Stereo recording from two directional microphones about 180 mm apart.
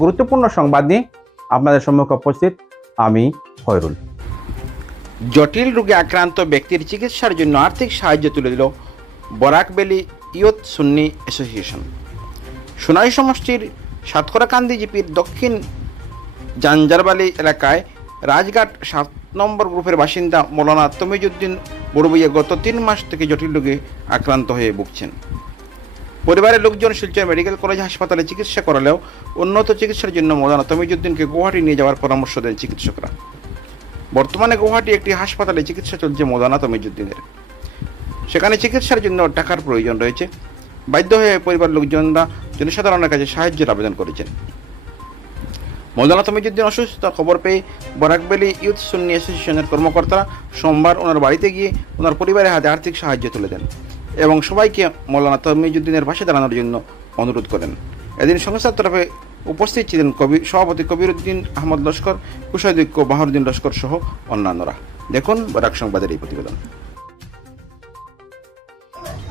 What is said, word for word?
গুরুত্বপূর্ণ সংবাদ নিয়ে আপনাদের সম্মুখে উপস্থিত আমি খয়রুল। জটিল রোগে আক্রান্ত ব্যক্তির চিকিৎসার জন্য আর্থিক সাহায্য তুলে দিল বরাক ভ্যালি ইয়ুথ সুন্নি অ্যাসোসিয়েশন। সোনাই সমষ্টির সাতকরাকান্দি জিপির দক্ষিণ জাঞ্জারবালি এলাকায় রাজঘাট সাত নম্বর গ্রুপের বাসিন্দা মৌলানা তমিজউদ্দিন বড়বুইয়া গত তিন মাস থেকে জটিল রোগে আক্রান্ত হয়ে ভুগছেন। পরিবারের লোকজন শিলচর মেডিকেল কলেজ হাসপাতালে চিকিৎসা করালেও উন্নত চিকিৎসার জন্য মৌলানা তমিজউদ্দিনকে গুয়াহাটি নিয়ে যাওয়ার পরামর্শ দেন চিকিৎসকরা। বর্তমানে গুয়াহাটি একটি হাসপাতালে চিকিৎসা চলছে মৌলানা তমিজউদ্দিনের। সেখানে চিকিৎসার জন্য টাকার প্রয়োজন রয়েছে। বাধ্য হয়ে পরিবার লোকজনরা জনসাধারণের কাছে সাহায্যের আবেদন করেছেন। মৌলানা তমিজউদ্দিন অসুস্থতার খবর পেয়ে বরাক ভ্যালি ইয়ুথ সুন্নি অ্যাসোসিয়েশনের কর্মকর্তারা সোমবার ওনার বাড়িতে গিয়ে ওনার পরিবারের হাতে আর্থিক সাহায্য তুলে দেন এবং সবাইকে মৌলানা তমিজউদ্দিনের পাশে দাঁড়ানোর জন্য অনুরোধ করেন। এদিন সংস্থার তরফে উপস্থিত ছিলেন কবির সভাপতি কবিরউদ্দিন আহমদ লস্কর, কোষাধ্যক্ষ বাহারুদ্দিন লস্কর সহ অন্যান্যরা। দেখুন বরাক সংবাদের এই প্রতিবেদন।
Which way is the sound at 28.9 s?
45° right (ahead or behind).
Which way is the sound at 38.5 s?
5° right (ahead or behind).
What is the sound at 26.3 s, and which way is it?
Speech, 10° right (ahead or behind).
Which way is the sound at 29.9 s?
5° right (ahead or behind).